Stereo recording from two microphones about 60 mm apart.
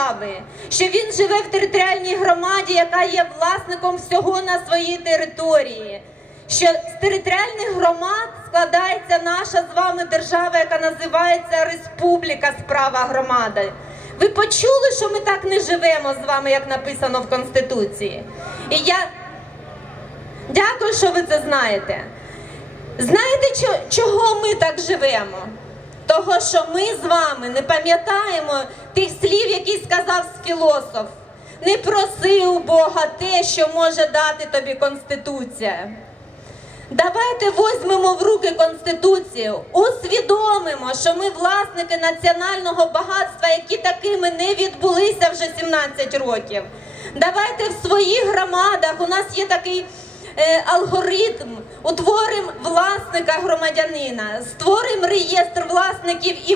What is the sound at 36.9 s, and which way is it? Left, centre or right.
A woman's voice, centre.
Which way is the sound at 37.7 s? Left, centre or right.
Centre.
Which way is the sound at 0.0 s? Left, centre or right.
Centre.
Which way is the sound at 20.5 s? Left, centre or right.
Centre.